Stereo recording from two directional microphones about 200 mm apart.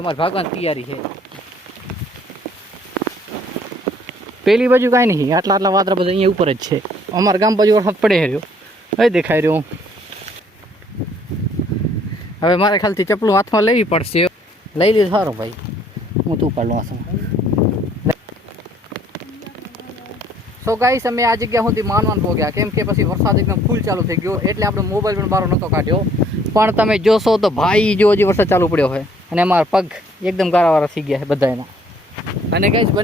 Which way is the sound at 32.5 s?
45° right (ahead or behind).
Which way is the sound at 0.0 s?
25° left (ahead or behind).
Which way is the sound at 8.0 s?
5° left (ahead or behind).